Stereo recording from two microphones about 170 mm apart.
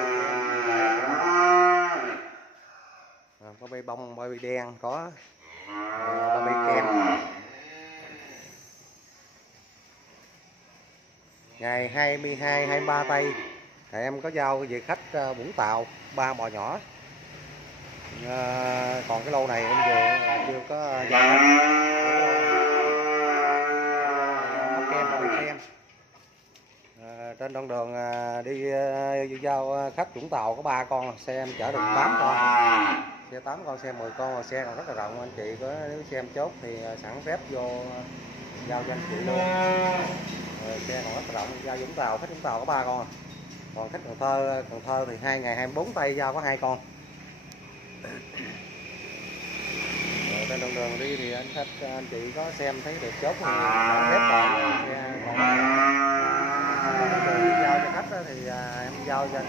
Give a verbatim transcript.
Bao bì bông, bao bì đen, có bao bì kem. Ngày hai mươi hai, hai mươi ba tây thì em có giao về khách Vũng Tàu ba bò nhỏ. À, còn cái lô này em vừa chưa có giao có kem, bao bì kem. À, trên đoạn đường à, đi uh, giao khách Vũng Tàu có ba con, xe em chở được tám con, xe tám con, xe mười con, xe còn rất là rộng. Anh chị có nếu xe em chốt thì sẵn phép vô giao cho anh chị luôn. Rồi, xe còn rất là rộng, giao Vũng Tàu, khách Vũng Tàu có ba con, còn khách Cần Thơ Cần Thơ thì hai ngày hai mươi bốn tây giao có hai con. Rồi, trên đoạn đường đi thì anh khách anh chị có xem thấy được chốt thì sẵn phép còn xe còn giao cho khách thì em giao cho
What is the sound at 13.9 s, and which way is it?
Speech, centre (ahead or behind).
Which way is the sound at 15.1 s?
25° right (ahead or behind).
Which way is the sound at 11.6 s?
15° left (ahead or behind).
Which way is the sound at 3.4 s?
15° left (ahead or behind).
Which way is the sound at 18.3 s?
10° right (ahead or behind).